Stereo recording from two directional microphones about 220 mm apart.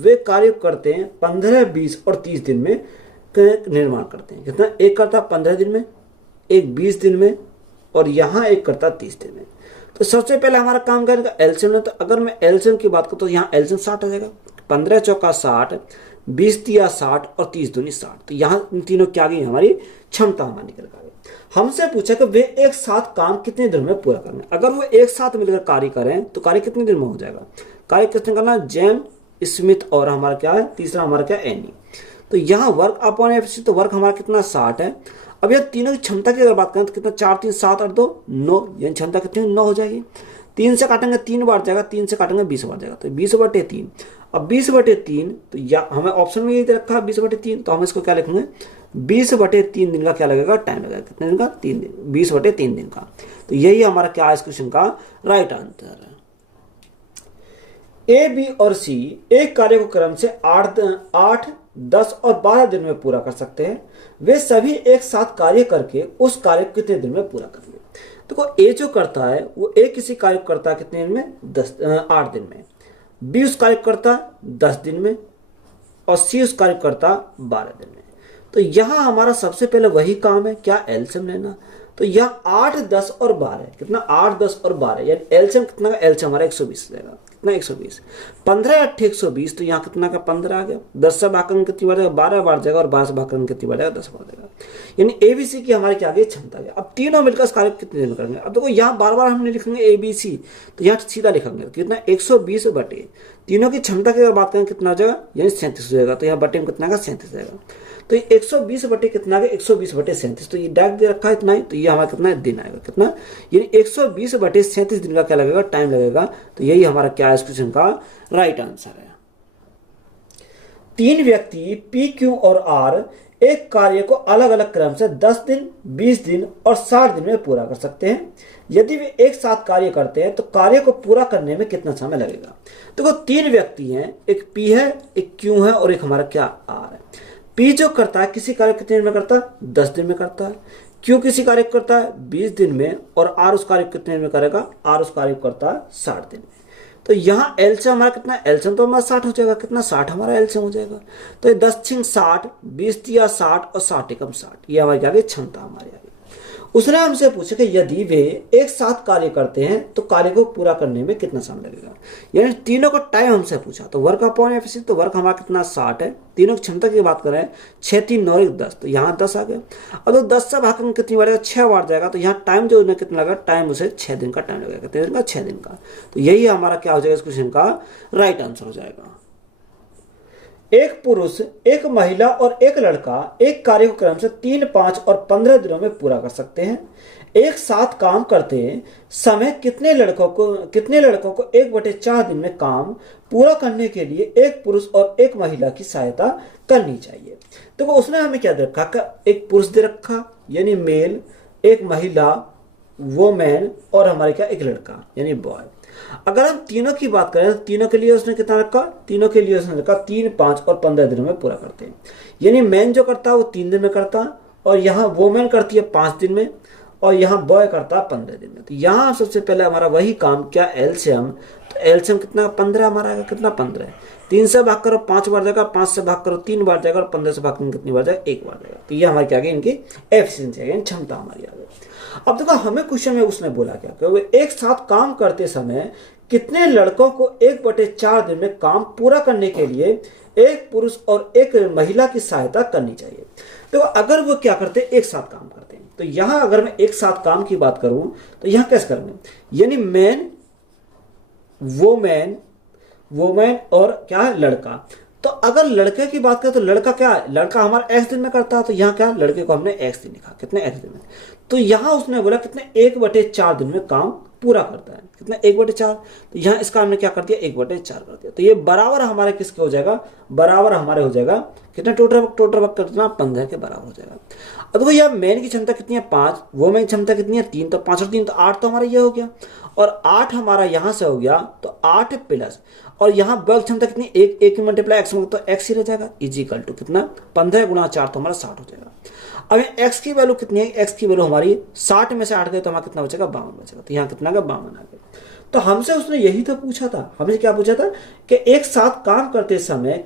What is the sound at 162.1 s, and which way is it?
Speech, 45° right (ahead or behind).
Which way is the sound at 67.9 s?
50° right (ahead or behind).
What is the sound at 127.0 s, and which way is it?
Speech, 45° right (ahead or behind).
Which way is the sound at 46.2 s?
45° right (ahead or behind).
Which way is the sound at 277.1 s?
45° right (ahead or behind).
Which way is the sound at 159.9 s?
50° right (ahead or behind).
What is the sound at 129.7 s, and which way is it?
Speech, 50° right (ahead or behind).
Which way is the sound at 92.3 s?
50° right (ahead or behind).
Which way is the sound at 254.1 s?
50° right (ahead or behind).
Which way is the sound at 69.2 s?
50° right (ahead or behind).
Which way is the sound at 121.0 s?
50° right (ahead or behind).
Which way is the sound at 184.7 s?
45° right (ahead or behind).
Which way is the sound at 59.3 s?
55° right (ahead or behind).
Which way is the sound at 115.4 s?
45° right (ahead or behind).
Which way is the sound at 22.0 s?
50° right (ahead or behind).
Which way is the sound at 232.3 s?
50° right (ahead or behind).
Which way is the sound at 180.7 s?
50° right (ahead or behind).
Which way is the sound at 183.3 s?
45° right (ahead or behind).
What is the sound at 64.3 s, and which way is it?
Speech, 50° right (ahead or behind).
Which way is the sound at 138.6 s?
50° right (ahead or behind).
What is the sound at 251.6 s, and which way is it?
Speech, 45° right (ahead or behind).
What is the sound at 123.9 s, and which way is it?
Speech, 50° right (ahead or behind).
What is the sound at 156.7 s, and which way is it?
Speech, 50° right (ahead or behind).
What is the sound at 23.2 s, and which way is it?
Speech, 50° right (ahead or behind).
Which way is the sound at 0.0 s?
45° right (ahead or behind).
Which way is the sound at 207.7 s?
50° right (ahead or behind).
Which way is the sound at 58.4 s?
20° right (ahead or behind).